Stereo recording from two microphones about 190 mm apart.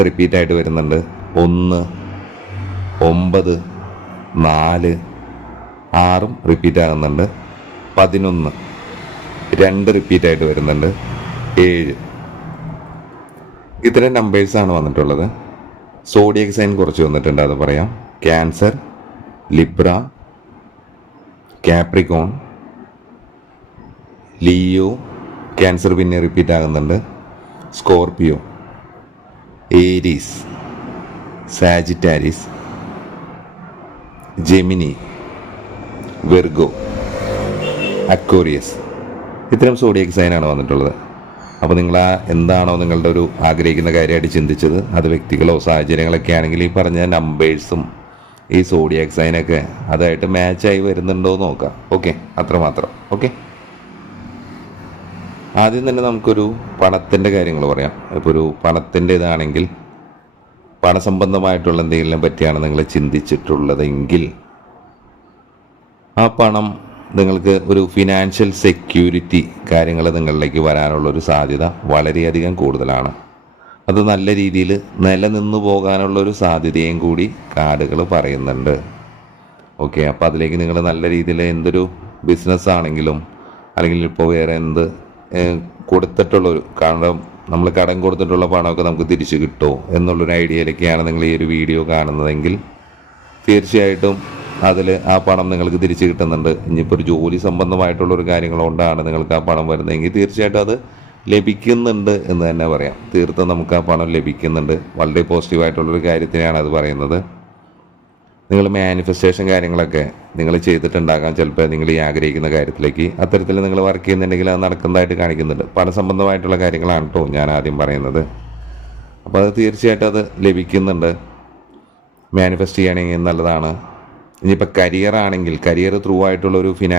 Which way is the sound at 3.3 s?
40° right (ahead or behind).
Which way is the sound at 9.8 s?
45° right (ahead or behind).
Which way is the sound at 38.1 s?
40° right (ahead or behind).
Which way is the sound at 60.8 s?
40° right (ahead or behind).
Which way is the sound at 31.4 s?
45° right (ahead or behind).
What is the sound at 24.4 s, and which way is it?
Speech, 40° right (ahead or behind).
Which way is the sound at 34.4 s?
40° right (ahead or behind).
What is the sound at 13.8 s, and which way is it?
A man's voice, 45° right (ahead or behind).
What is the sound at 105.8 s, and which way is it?
Speech, 40° right (ahead or behind).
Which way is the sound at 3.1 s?
25° right (ahead or behind).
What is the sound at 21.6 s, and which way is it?
Speech, 40° right (ahead or behind).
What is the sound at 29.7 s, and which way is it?
Speech, 40° right (ahead or behind).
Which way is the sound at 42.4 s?
45° right (ahead or behind).